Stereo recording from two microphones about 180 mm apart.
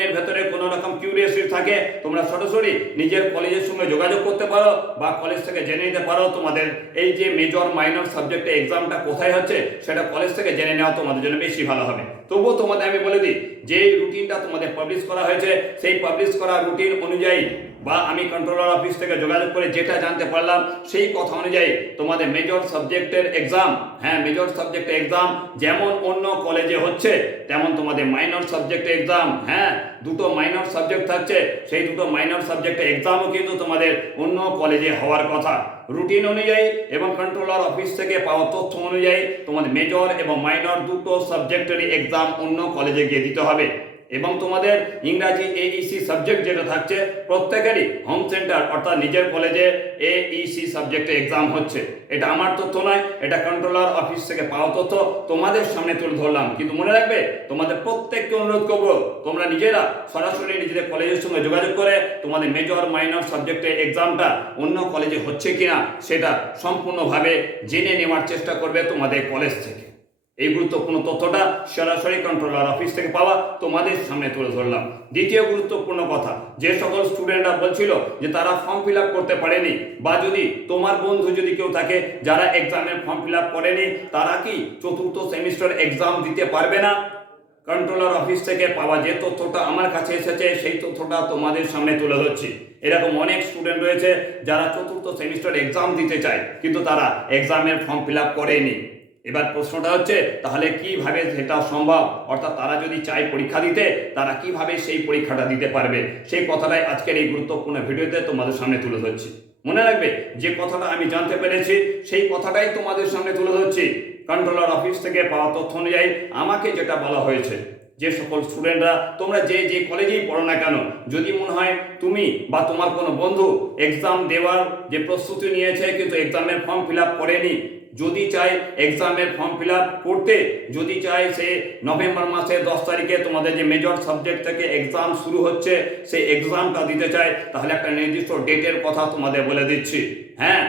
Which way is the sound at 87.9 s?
10° right (ahead or behind).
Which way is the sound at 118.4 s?
10° right (ahead or behind).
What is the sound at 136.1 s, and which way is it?
A man's voice, 10° right (ahead or behind).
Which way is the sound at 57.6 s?
10° right (ahead or behind).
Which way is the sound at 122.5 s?
5° right (ahead or behind).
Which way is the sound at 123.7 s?
5° right (ahead or behind).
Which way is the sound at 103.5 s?
5° right (ahead or behind).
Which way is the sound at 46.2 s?
5° right (ahead or behind).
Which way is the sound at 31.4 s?
5° right (ahead or behind).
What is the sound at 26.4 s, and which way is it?
A man's voice, 10° right (ahead or behind).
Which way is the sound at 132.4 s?
10° right (ahead or behind).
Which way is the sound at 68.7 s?
5° right (ahead or behind).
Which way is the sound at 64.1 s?
5° right (ahead or behind).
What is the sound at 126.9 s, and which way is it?
A man's voice, 10° right (ahead or behind).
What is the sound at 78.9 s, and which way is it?
A man's voice, 5° right (ahead or behind).